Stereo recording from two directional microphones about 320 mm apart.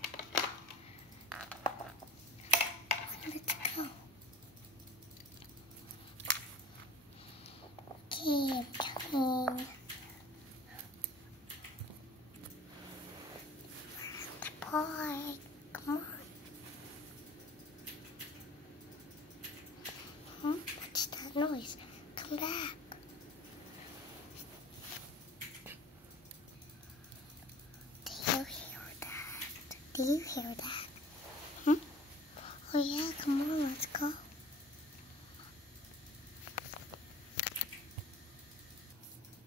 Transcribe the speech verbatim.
Let's go. Okay, I'm coming. Boy, come on. Hmm? What's that noise? Come back. Do you hear that? Do you hear that? Hmm? Oh yeah, come on, let's go.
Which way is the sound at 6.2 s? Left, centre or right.
Right.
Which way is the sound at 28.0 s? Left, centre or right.
Centre.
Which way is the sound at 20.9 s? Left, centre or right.
Centre.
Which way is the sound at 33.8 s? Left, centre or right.
Centre.